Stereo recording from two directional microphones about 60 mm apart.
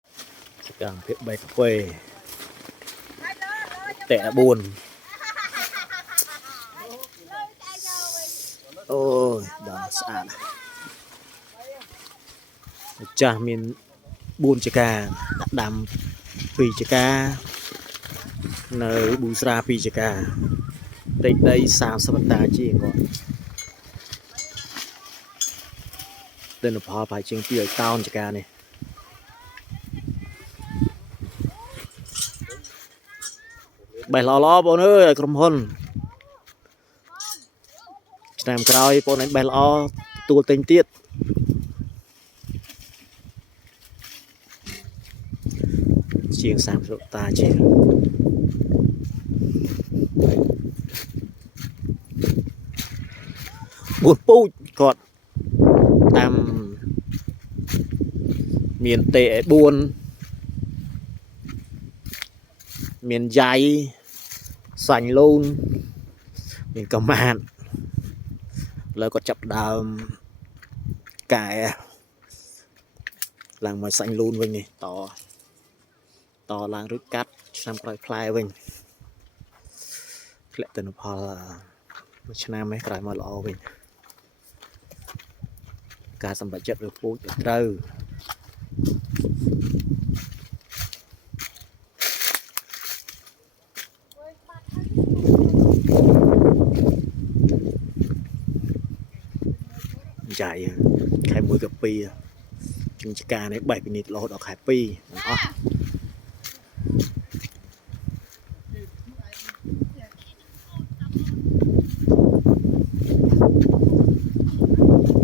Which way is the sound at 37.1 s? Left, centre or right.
Left.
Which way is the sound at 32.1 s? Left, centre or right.
Centre.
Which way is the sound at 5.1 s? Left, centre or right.
Left.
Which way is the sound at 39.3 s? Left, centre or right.
Centre.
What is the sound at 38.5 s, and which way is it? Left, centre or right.
Speech, centre.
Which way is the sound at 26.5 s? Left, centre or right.
Centre.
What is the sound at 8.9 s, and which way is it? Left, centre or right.
Speech, right.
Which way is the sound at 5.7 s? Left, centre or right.
Left.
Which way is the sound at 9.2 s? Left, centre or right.
Right.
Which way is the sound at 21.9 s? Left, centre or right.
Centre.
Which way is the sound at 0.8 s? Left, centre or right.
Centre.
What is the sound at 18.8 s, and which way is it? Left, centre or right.
Speech, centre.